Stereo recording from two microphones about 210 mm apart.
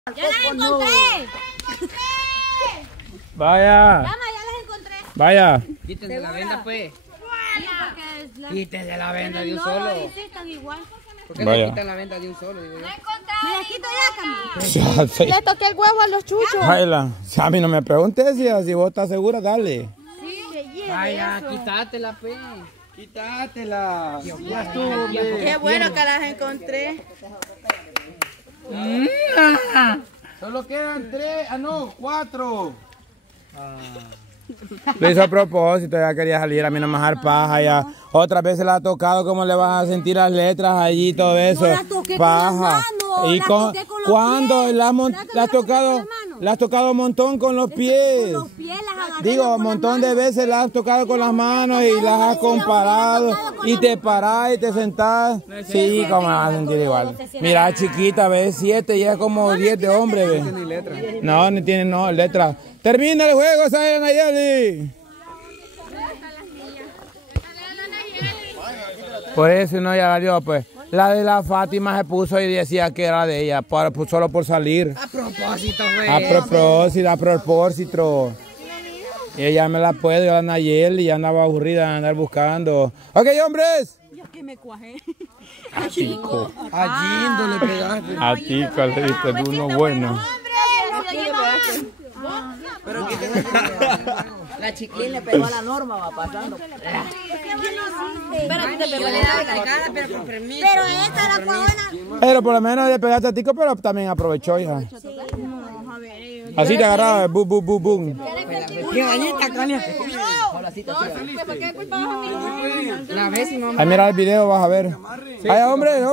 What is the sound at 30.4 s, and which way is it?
A man's voice, 20° left (ahead or behind).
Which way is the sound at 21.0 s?
55° left (ahead or behind).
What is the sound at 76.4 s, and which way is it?
Speech, 40° right (ahead or behind).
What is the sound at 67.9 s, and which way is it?
Music, 50° left (ahead or behind).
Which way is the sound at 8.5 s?
55° left (ahead or behind).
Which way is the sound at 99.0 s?
60° right (ahead or behind).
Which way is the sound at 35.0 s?
10° right (ahead or behind).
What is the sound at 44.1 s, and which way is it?
Speech, 25° right (ahead or behind).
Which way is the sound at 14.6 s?
20° right (ahead or behind).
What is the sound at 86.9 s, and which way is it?
Speech, 10° right (ahead or behind).